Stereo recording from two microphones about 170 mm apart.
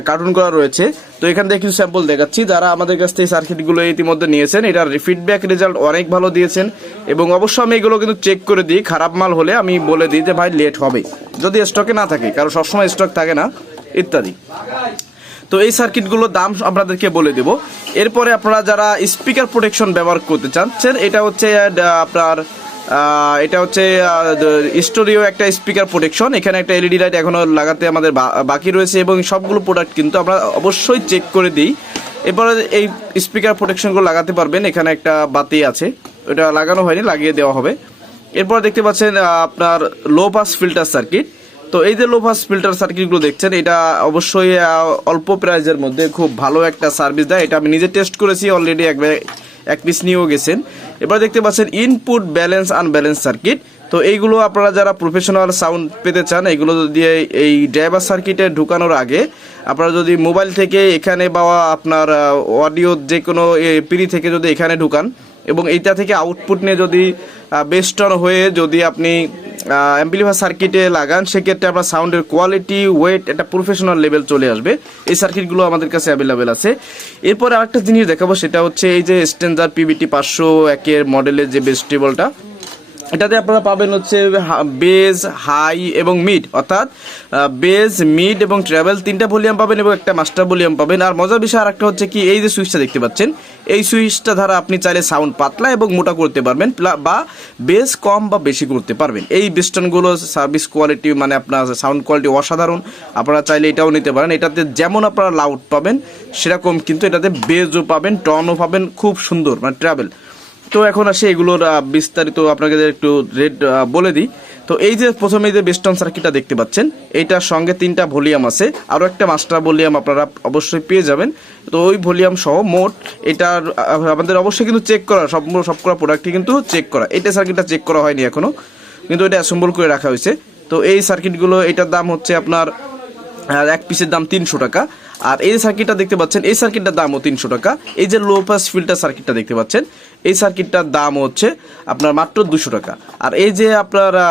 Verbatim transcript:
Cartoon করা রয়েছে। তো এখান থেকে কিছু স্যাম্পল দেখাচ্ছি। যারা আমাদের কাছ থেকে সার্কিটগুলো ইতিমধ্যে নিয়েছেন, এটার ফিডব্যাক রেজাল্ট অনেক ভালো দিয়েছেন এবং অবশ্যই আমি এগুলো কিন্তু চেক করে দিই। খারাপ মাল হলে আমি বলে দিই যে ভাই লেট হবে, যদি স্টকে না থাকে, কারণ সবসময় স্টক থাকে না ইত্যাদি। তো এই সার্কিটগুলোর দাম আপনাদেরকে বলে দেব। এরপরে আপনারা যারা স্পিকার প্রোটেকশন ব্যবহার করতে চাচ্ছেন, এটা হচ্ছে আপনার এটা হচ্ছে স্টোরিও একটা স্পিকার প্রোটেকশন। এখানে একটা এলইডি লাইট এখনো লাগাতে আমাদের বাকি রয়েছে এবং সবগুলো প্রোডাক্ট কিন্তু আমরা অবশ্যই চেক করে দিই। এরপরে এই স্পিকার প্রোটেকশনগুলো লাগাতে পারবেন। এখানে একটা বাতি আছে, ওটা লাগানো হয়নি, লাগিয়ে দেওয়া হবে। এরপর দেখতে পাচ্ছেন আপনার লো পাস ফিল্টার সার্কিট। তো এই যে লো পাস ফিল্টার সার্কিটগুলো দেখছেন, এটা অবশ্যই অল্প প্রাইজের মধ্যে খুব ভালো একটা সার্ভিস দেয়। এটা আমি নিজে টেস্ট করেছি, অলরেডি একবার এক পিস নিয়েও গেছেন। এবার দেখতে পাচ্ছেন ইনপুট ব্যালেন্স আনব্যালেন্স সার্কিট। তো এইগুলো আপনারা যারা প্রফেশনাল সাউন্ড পেতে চান, এগুলো দিয়ে এই ড্রাইভার সার্কিটে ঢুকানোর আগে আপনারা যদি মোবাইল থেকে এখানে বা আপনার অডিও যে কোনো পিরি থেকে যদি এখানে ঢুকান এবং এইটা থেকে আউটপুট নিয়ে যদি বেস্ট অন হয়ে যদি আপনি অ্যাম্পলিফায়ার সার্কিটে লাগান, সেক্ষেত্রে আপনার সাউন্ডের কোয়ালিটি, ওয়েট একটা প্রফেশনাল লেভেল চলে আসবে। এই সার্কিটগুলো আমাদের কাছে অ্যাভেলেবেল আছে। এরপরে আরেকটা জিনিস দেখাবো, সেটা হচ্ছে এই যে স্ট্যান্ডার পিবিটি পাঁচশো একের মডেলের যে বেস টেবলটা, এটাতে আপনারা পাবেন হচ্ছে বেজ, হাই এবং মিড, অর্থাৎ বেজ, মিড এবং ট্রাভেল তিনটা ভলিউম পাবেন এবং একটা মাস্টার ভলিউম পাবেন। আর মজার বিষয় আরেকটা হচ্ছে কি, এই যে সুইচটা দেখতে পাচ্ছেন, এই সুইচটা দ্বারা আপনি চাইলে সাউন্ড পাতলা এবং মোটা করতে পারবেন বা বেজ কম বা বেশি করতে পারবেন। এই বেস্টনগুলো সার্ভিস কোয়ালিটি মানে আপনার সাউন্ড কোয়ালিটি অসাধারণ। আপনারা চাইলে এটাও নিতে পারেন। এটাতে যেমন আপনারা লাউড পাবেন সেরকম কিন্তু এটাতে বেজও পাবেন, টনও পাবেন, খুব সুন্দর মানে ট্রাভেল। তো এখন আসে এগুলোর বিস্তারিত আপনাকে একটু রেট বলে দিই। তো এই যে প্রথমে যে বেস্টন সার্কিটটা দেখতে পাচ্ছেন, এইটার সঙ্গে তিনটা ভলিউম আছে, আরও একটা মাস্টার ভলিউম আপনারা অবশ্যই পেয়ে যাবেন। তো ওই ভলিউম সহ মোট এটার আমাদের অবশ্যই কিন্তু চেক করা, সব সবকটা প্রোডাক্টই কিন্তু চেক করা। এইটা সার্কিটটা চেক করা হয়নি এখনও, কিন্তু এটা অ্যাসেম্বল করে রাখা হয়েছে। তো এই সার্কিটগুলো এটার দাম হচ্ছে আপনার এক পিসের দাম তিনশো টাকা। আর এই সার্কিটটা দেখতে পাচ্ছেন, এই সার্কিটটার দামও তিনশো টাকা। এই যে লো পাস ফিল্টার সার্কিটটা দেখতে পাচ্ছেন, এই সার্কিটটার দাম হচ্ছে আপনার মাত্র দুশো টাকা। আর এই যে আপনার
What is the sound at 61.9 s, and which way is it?
Speech, centre (ahead or behind).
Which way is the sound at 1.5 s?
25° right (ahead or behind).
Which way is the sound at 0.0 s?
15° right (ahead or behind).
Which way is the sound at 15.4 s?
Centre (ahead or behind).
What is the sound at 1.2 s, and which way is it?
Speech, 10° right (ahead or behind).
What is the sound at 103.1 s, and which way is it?
Speech, centre (ahead or behind).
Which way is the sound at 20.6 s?
5° right (ahead or behind).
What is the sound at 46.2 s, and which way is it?
Speech, 5° right (ahead or behind).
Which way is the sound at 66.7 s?
10° right (ahead or behind).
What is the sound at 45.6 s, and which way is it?
Speech, 20° right (ahead or behind).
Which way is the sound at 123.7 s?
5° right (ahead or behind).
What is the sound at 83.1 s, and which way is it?
Speech, 5° right (ahead or behind).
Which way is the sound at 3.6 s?
10° right (ahead or behind).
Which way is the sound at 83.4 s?
20° right (ahead or behind).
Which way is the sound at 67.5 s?
Centre (ahead or behind).